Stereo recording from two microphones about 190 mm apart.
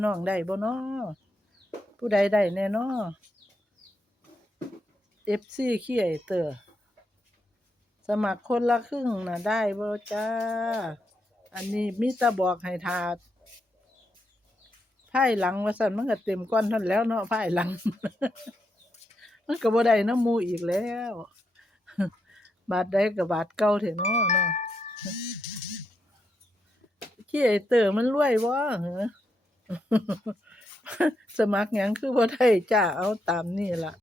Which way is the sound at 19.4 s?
Centre (ahead or behind).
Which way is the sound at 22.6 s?
5° right (ahead or behind).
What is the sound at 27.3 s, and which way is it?
Speech, 5° right (ahead or behind).